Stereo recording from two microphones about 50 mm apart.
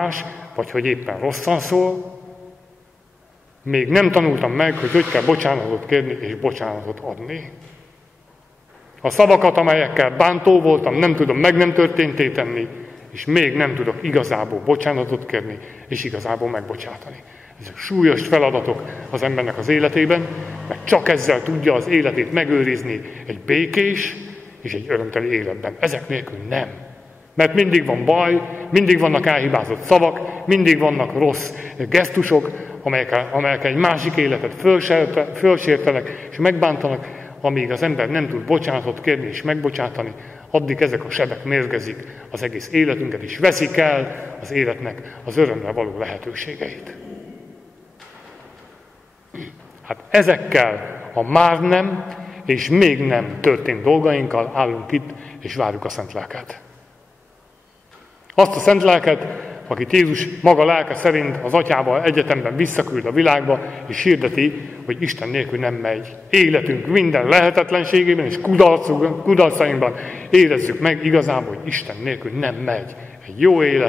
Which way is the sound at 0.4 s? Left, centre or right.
Centre.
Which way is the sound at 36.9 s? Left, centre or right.
Centre.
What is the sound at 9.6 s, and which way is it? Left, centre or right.
A man's voice, centre.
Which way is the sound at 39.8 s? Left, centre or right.
Centre.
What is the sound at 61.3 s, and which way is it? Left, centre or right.
Speech, centre.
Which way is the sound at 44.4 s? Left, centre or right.
Centre.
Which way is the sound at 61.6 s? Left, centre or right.
Centre.